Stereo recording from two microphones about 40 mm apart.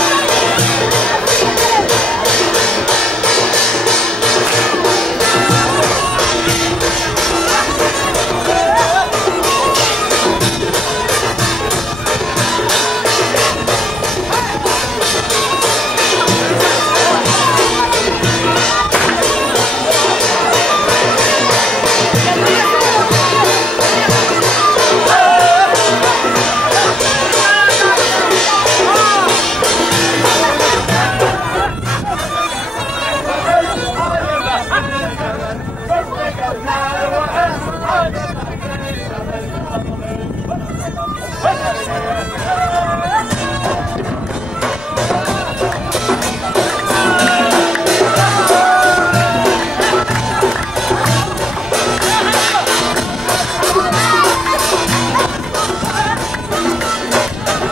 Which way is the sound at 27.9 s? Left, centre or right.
Centre.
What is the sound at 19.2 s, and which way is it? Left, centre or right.
Music, centre.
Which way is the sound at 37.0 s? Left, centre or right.
Right.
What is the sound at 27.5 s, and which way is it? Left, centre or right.
Music, centre.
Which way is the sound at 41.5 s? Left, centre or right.
Centre.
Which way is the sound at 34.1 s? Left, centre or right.
Right.